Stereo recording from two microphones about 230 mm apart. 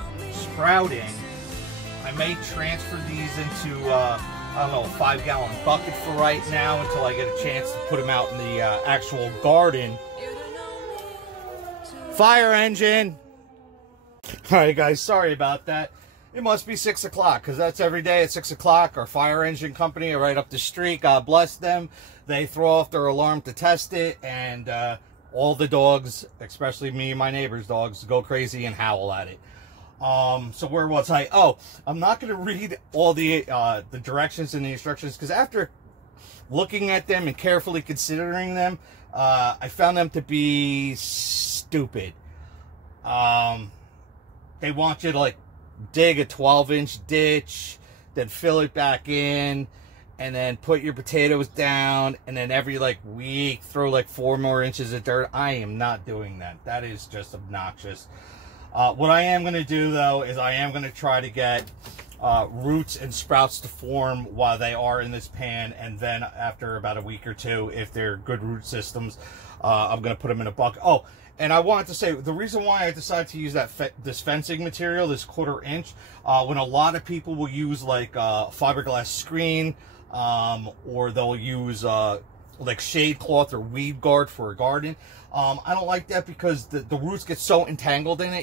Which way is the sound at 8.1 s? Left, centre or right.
Right.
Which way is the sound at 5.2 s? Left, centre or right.
Centre.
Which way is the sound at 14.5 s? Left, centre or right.
Right.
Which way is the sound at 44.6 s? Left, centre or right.
Right.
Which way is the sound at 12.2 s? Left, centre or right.
Right.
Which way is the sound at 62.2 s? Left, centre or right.
Right.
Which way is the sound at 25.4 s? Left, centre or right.
Right.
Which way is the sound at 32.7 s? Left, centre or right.
Right.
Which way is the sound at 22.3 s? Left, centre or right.
Right.